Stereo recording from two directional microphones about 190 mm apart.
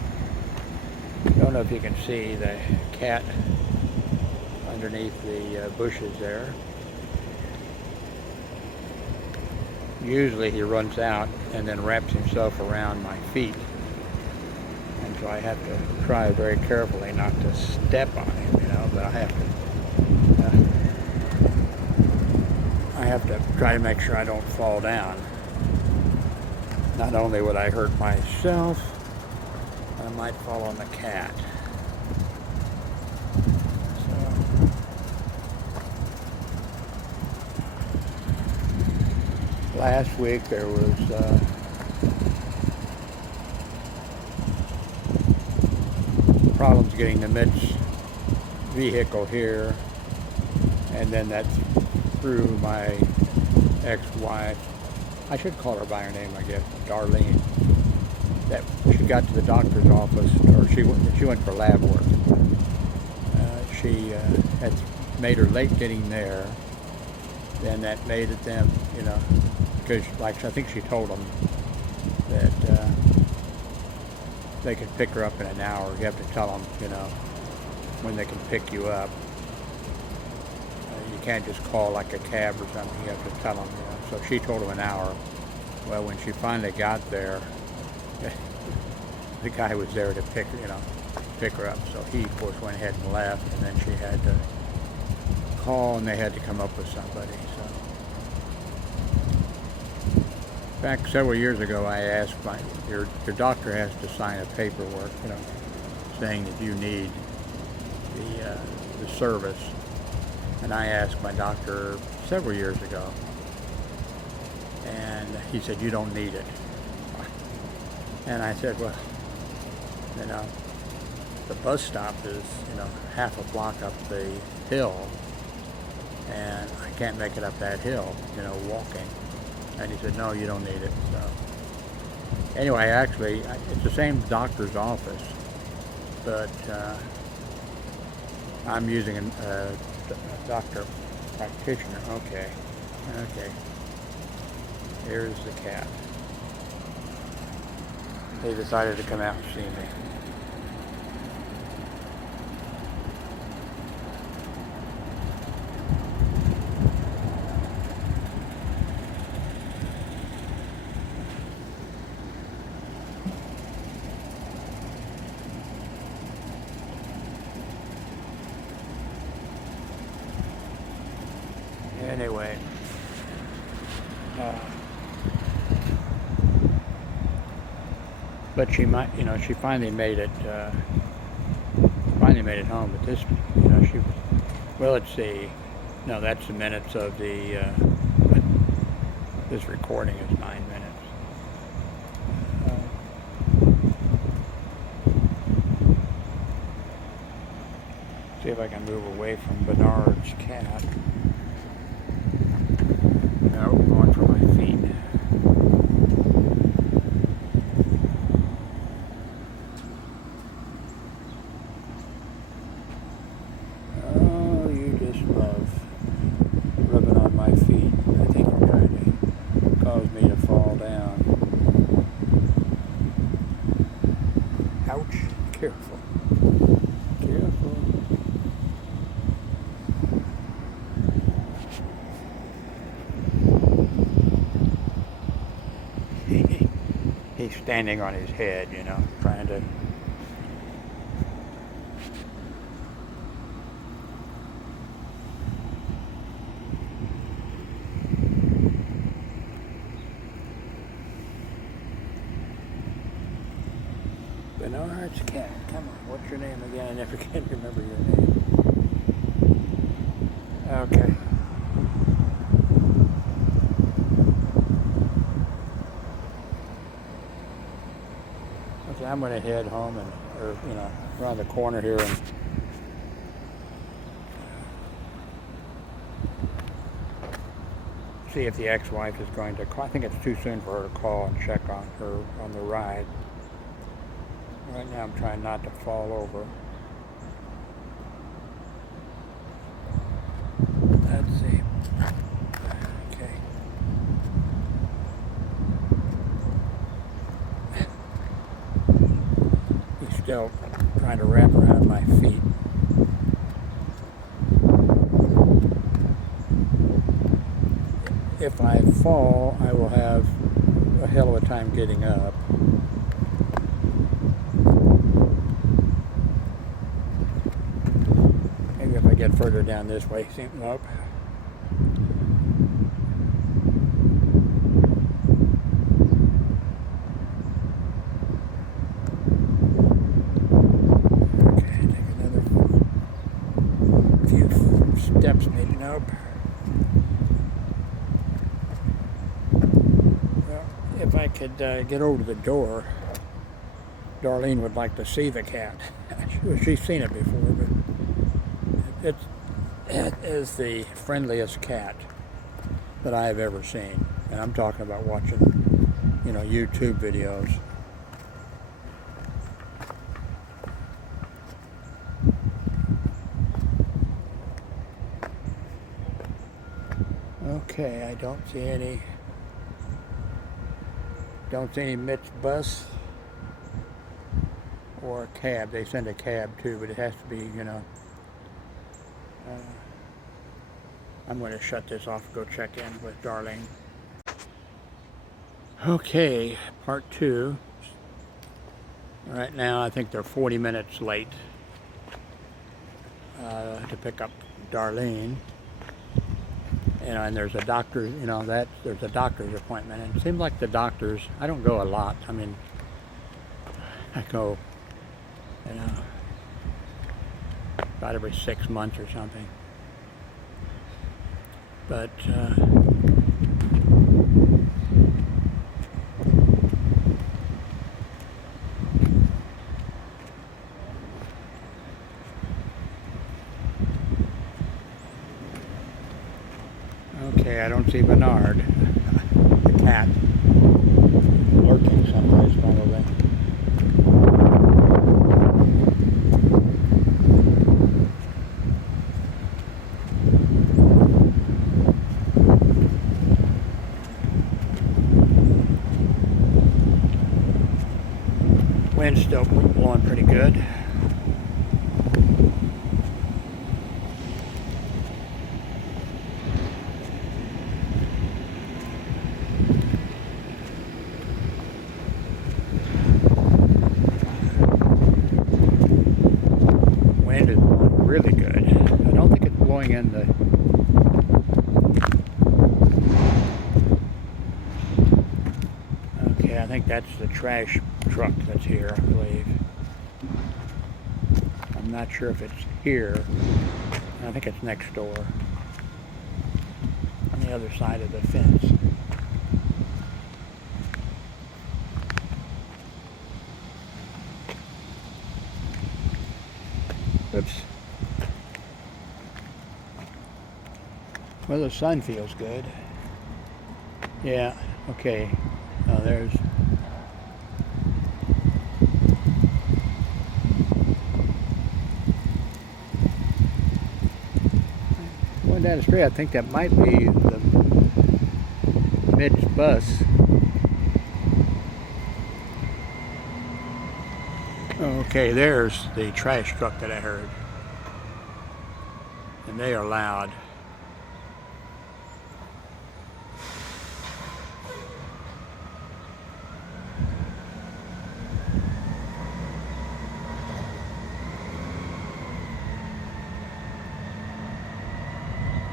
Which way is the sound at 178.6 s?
Centre (ahead or behind).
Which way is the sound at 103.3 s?
5° right (ahead or behind).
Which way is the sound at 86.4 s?
10° right (ahead or behind).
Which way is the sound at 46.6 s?
10° right (ahead or behind).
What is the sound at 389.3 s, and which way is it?
Speech, 5° right (ahead or behind).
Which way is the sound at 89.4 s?
10° right (ahead or behind).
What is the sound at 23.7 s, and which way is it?
Speech, 15° right (ahead or behind).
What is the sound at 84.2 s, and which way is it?
Speech, 10° right (ahead or behind).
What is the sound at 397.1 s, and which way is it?
Speech, 10° right (ahead or behind).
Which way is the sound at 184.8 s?
Centre (ahead or behind).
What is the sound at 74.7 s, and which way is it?
Speech, 10° right (ahead or behind).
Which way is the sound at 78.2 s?
5° right (ahead or behind).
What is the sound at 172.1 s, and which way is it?
Speech, 5° right (ahead or behind).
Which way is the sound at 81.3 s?
10° right (ahead or behind).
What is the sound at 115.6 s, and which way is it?
Speech, 10° right (ahead or behind).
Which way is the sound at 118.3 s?
5° right (ahead or behind).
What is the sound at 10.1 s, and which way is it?
Speech, 5° right (ahead or behind).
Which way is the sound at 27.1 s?
15° right (ahead or behind).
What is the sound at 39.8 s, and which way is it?
Speech, 5° right (ahead or behind).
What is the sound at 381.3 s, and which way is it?
Speech, 20° right (ahead or behind).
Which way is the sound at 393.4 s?
5° right (ahead or behind).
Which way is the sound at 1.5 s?
10° right (ahead or behind).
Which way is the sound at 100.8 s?
10° right (ahead or behind).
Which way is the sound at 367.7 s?
10° right (ahead or behind).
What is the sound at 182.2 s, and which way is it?
Speech, centre (ahead or behind).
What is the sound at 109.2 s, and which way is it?
Speech, 15° right (ahead or behind).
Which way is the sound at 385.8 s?
5° right (ahead or behind).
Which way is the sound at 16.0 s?
10° right (ahead or behind).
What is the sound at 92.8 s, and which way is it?
Speech, 10° right (ahead or behind).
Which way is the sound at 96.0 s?
5° right (ahead or behind).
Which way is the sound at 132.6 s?
10° right (ahead or behind).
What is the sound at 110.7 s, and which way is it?
Speech, 10° right (ahead or behind).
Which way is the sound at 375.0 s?
15° right (ahead or behind).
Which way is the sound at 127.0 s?
5° right (ahead or behind).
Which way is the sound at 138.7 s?
10° right (ahead or behind).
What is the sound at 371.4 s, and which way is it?
Speech, 20° right (ahead or behind).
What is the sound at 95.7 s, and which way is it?
Speech, 15° right (ahead or behind).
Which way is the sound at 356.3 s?
15° right (ahead or behind).